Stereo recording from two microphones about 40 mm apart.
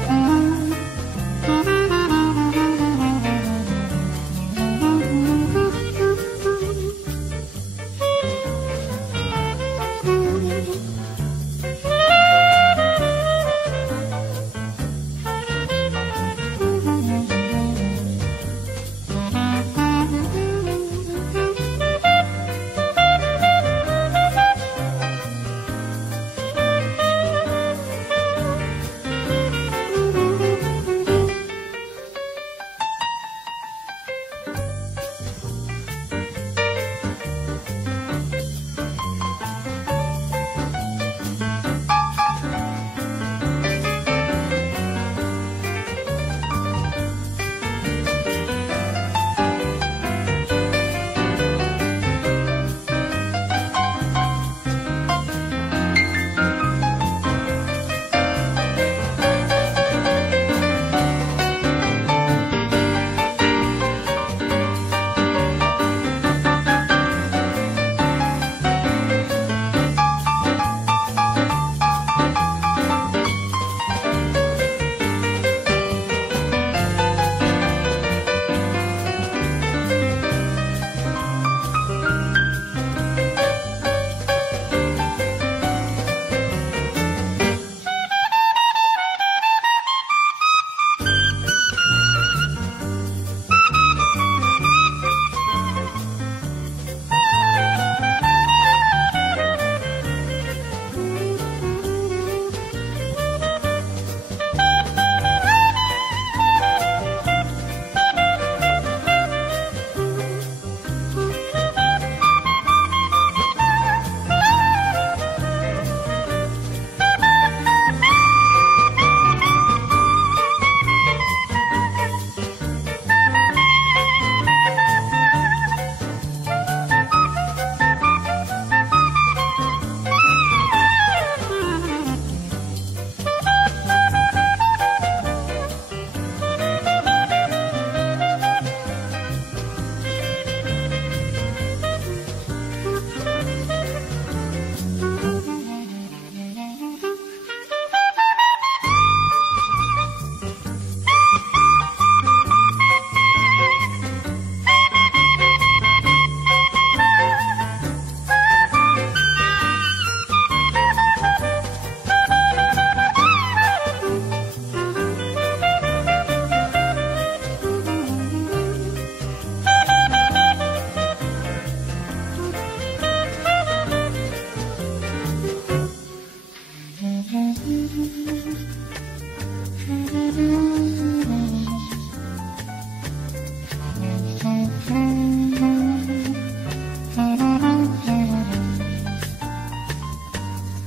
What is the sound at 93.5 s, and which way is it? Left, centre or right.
Music, right.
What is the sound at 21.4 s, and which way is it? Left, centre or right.
Music, right.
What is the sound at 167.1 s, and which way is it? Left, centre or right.
Music, right.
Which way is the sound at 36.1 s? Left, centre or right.
Right.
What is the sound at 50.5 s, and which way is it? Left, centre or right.
Music, right.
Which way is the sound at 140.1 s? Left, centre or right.
Right.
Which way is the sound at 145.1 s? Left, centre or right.
Right.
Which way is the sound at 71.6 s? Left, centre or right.
Right.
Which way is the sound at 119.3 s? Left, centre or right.
Right.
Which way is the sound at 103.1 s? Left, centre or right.
Right.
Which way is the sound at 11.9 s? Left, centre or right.
Right.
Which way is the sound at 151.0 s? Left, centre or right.
Right.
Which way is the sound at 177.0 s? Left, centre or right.
Right.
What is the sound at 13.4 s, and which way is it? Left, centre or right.
Music, right.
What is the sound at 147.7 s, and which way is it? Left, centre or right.
Music, right.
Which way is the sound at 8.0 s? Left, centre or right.
Right.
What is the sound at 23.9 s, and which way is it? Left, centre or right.
Music, right.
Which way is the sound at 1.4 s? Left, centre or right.
Right.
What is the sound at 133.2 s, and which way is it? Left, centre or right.
Music, right.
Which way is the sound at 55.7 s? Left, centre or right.
Right.